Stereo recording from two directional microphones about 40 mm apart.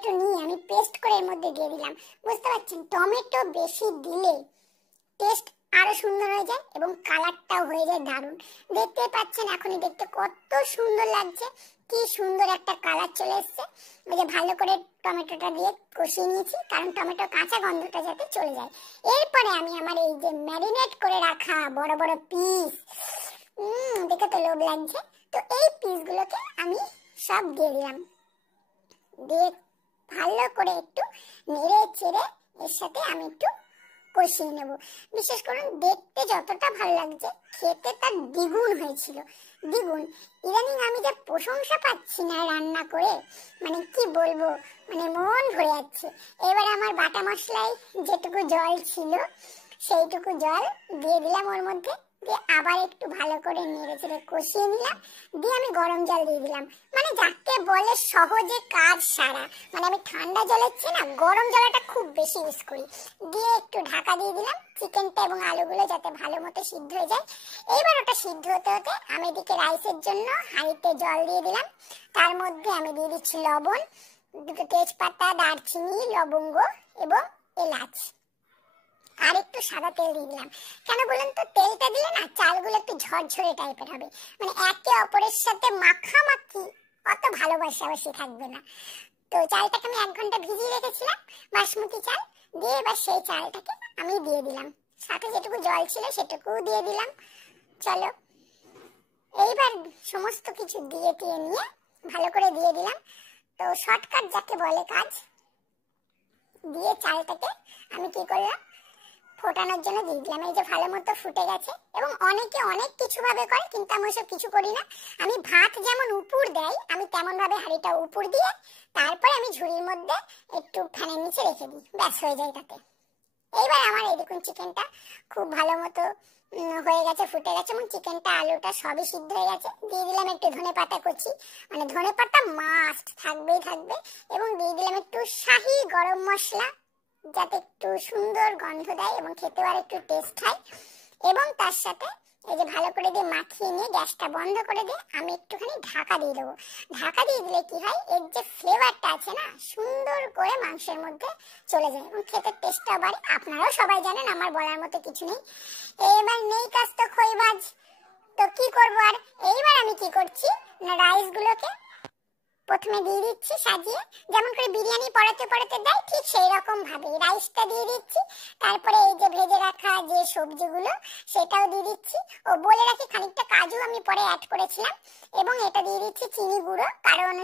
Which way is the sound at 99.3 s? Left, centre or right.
Left.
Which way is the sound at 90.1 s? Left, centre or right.
Left.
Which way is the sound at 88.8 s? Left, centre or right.
Left.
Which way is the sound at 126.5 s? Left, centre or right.
Centre.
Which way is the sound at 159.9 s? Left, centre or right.
Centre.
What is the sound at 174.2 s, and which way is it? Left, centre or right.
A child's voice, left.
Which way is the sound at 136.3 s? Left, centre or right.
Left.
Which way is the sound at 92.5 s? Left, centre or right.
Left.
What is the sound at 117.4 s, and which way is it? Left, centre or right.
Speech, left.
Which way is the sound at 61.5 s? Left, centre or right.
Left.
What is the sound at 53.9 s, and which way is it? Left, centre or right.
Speech, left.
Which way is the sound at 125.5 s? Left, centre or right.
Left.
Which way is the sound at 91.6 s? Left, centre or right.
Left.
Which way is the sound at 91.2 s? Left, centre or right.
Left.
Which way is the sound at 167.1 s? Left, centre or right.
Left.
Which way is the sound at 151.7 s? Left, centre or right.
Left.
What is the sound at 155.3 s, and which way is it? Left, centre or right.
Child singing, left.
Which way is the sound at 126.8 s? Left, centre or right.
Left.